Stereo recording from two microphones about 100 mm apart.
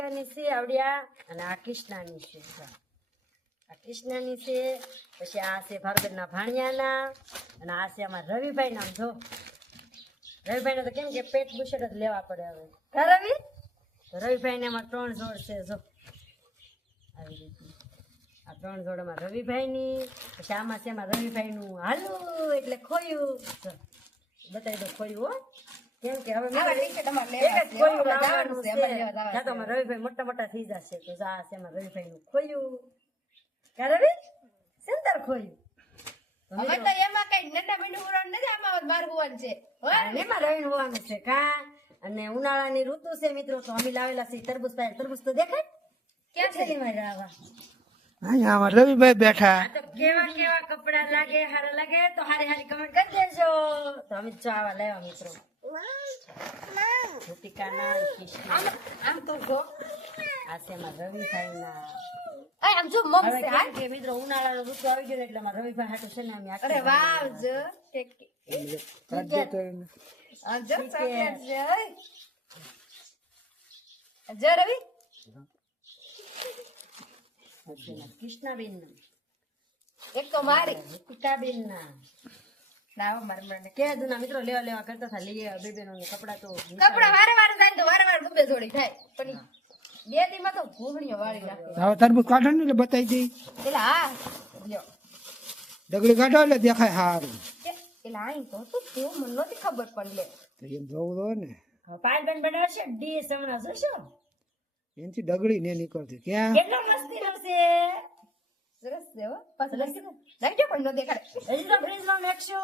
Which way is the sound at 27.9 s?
20° left (ahead or behind).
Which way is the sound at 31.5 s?
Centre (ahead or behind).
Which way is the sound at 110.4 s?
35° left (ahead or behind).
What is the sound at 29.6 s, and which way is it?
Speech, 20° right (ahead or behind).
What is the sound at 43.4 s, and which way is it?
Speech, 20° right (ahead or behind).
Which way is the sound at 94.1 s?
15° right (ahead or behind).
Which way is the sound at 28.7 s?
35° left (ahead or behind).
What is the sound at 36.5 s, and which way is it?
A woman's voice, 40° left (ahead or behind).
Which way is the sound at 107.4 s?
90° right.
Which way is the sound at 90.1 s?
20° left (ahead or behind).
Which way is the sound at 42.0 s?
15° right (ahead or behind).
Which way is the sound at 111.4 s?
45° right (ahead or behind).